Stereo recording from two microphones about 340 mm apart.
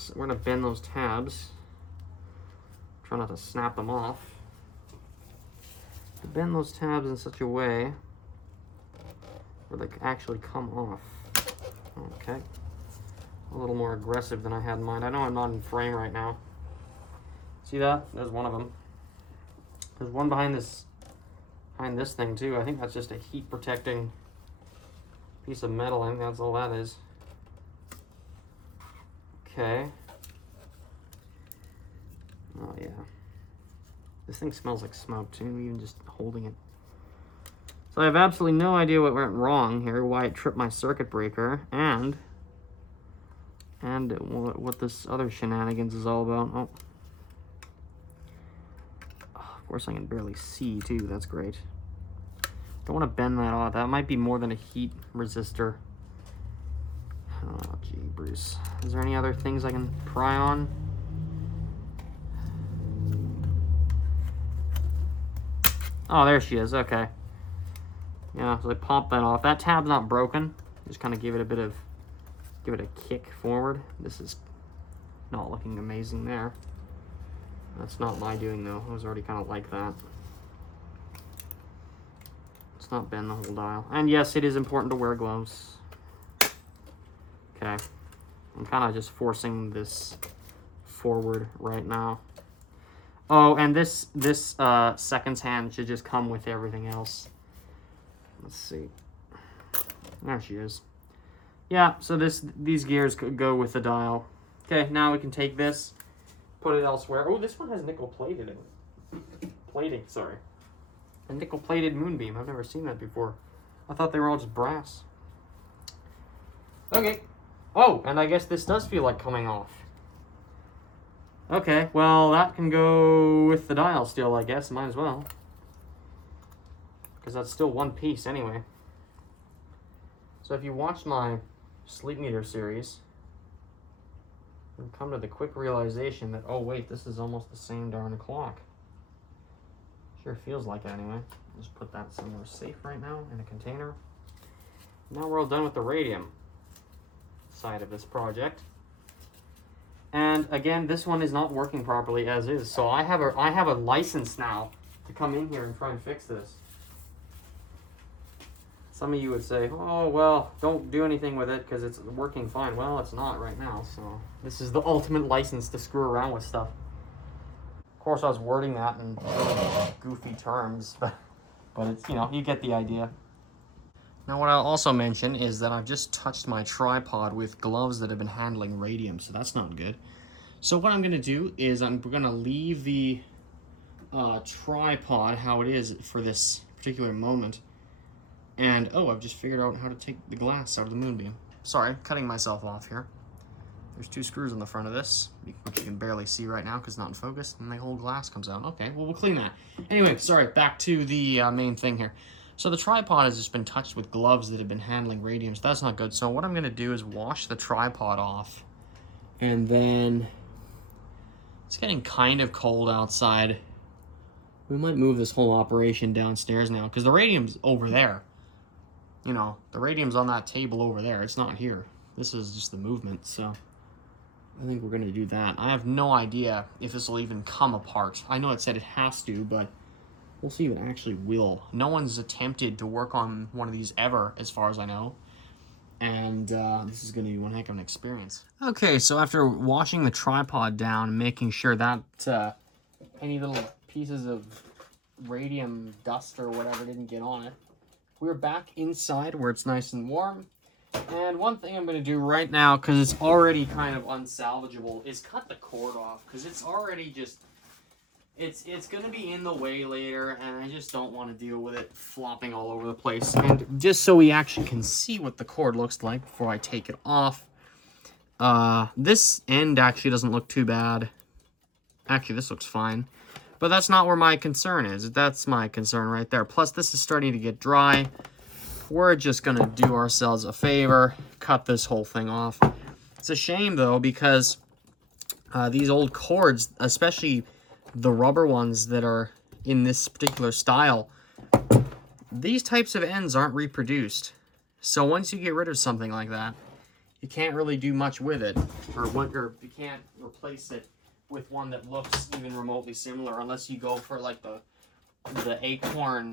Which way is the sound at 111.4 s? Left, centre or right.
Centre.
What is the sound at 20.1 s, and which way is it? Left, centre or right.
Speech, centre.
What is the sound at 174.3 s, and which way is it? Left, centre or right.
Speech, centre.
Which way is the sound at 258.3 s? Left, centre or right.
Right.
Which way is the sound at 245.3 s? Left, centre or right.
Centre.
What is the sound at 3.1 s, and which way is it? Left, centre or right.
Speech, centre.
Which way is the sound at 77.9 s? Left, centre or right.
Centre.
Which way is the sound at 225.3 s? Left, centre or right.
Right.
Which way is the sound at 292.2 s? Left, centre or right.
Centre.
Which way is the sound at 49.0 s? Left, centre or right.
Centre.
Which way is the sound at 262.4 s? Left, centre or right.
Centre.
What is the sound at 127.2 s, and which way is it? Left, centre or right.
Speech, centre.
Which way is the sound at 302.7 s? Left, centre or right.
Centre.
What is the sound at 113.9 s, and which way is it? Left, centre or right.
Speech, centre.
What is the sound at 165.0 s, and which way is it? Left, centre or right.
Speech, centre.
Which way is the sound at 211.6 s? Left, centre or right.
Centre.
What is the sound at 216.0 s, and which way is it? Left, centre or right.
Speech, right.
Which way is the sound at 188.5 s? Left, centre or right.
Right.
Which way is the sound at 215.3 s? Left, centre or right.
Right.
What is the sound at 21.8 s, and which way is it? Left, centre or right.
Speech, centre.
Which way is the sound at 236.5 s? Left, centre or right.
Right.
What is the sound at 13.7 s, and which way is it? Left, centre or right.
Speech, centre.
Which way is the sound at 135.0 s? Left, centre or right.
Centre.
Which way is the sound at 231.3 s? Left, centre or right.
Right.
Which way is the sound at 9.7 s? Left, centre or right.
Centre.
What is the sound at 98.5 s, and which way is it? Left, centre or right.
Speech, centre.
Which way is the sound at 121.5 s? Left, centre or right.
Centre.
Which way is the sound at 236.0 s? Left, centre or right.
Right.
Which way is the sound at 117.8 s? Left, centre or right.
Centre.